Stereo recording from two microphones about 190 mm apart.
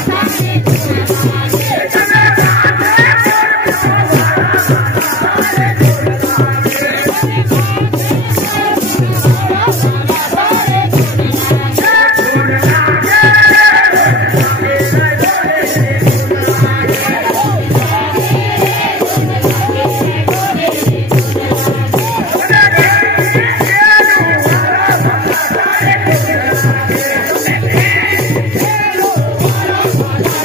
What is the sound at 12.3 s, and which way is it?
Music, 65° right (ahead or behind).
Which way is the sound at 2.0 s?
65° right (ahead or behind).